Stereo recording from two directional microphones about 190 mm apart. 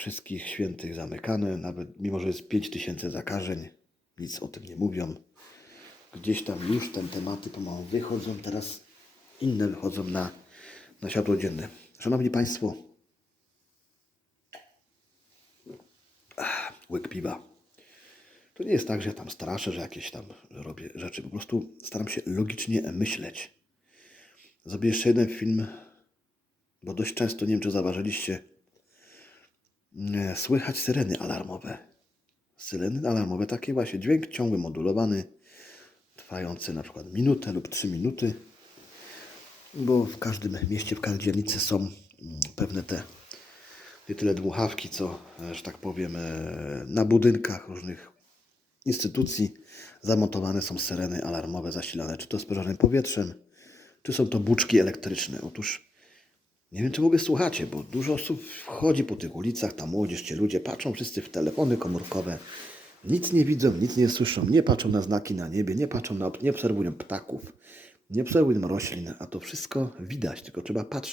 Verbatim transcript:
wszystkich świętych zamykane, nawet mimo że jest pięć tysięcy zakażeń, nic o tym nie mówią. Gdzieś tam już te tematy pomału wychodzą, teraz inne wychodzą na, na światło dzienne. Szanowni Państwo, łyk piwa. To nie jest tak, że ja tam straszę, że jakieś tam robię rzeczy. Po prostu staram się logicznie myśleć. Zrobię jeszcze jeden film, bo dość często, nie wiem czy zauważyliście, słychać syreny alarmowe. Syreny alarmowe, takie właśnie dźwięk ciągły, modulowany, trwający na przykład minutę lub trzy minuty, bo w każdym mieście, w każdej dzielnicy są pewne te nie tyle dmuchawki, co, że tak powiem, na budynkach różnych instytucji zamontowane są syreny alarmowe zasilane, czy to sprężonym powietrzem, czy są to buczki elektryczne. Otóż nie wiem, czy w ogóle słuchacie, bo dużo osób wchodzi po tych ulicach, ta młodzież, ci ludzie patrzą wszyscy w telefony komórkowe, nic nie widzą, nic nie słyszą, nie patrzą na znaki na niebie, nie patrzą na, nie obserwują ptaków, nie obserwują roślin, a to wszystko widać, tylko trzeba patrzeć.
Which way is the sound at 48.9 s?
15° left (ahead or behind).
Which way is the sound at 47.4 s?
10° left (ahead or behind).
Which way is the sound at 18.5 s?
5° left (ahead or behind).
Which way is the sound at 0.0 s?
10° left (ahead or behind).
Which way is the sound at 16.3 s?
10° left (ahead or behind).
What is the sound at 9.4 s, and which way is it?
Speech, 20° left (ahead or behind).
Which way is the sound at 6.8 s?
25° left (ahead or behind).